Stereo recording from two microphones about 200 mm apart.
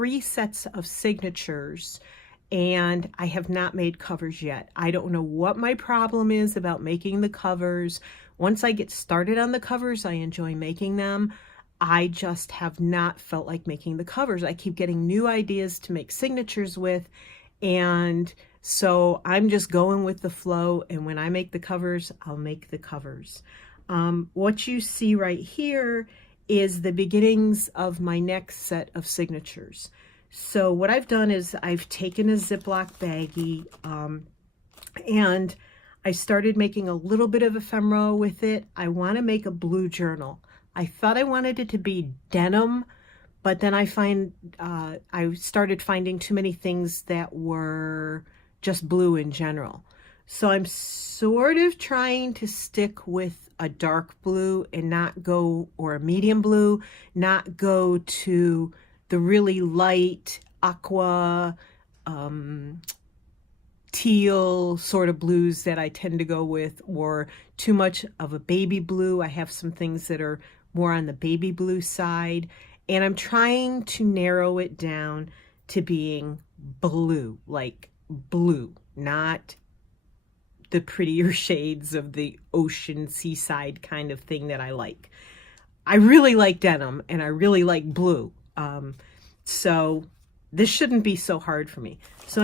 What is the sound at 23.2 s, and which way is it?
Speech, 45° left (ahead or behind).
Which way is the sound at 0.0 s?
50° left (ahead or behind).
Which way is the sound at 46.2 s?
50° left (ahead or behind).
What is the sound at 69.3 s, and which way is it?
Speech, 50° left (ahead or behind).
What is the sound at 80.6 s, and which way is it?
Speech, 50° left (ahead or behind).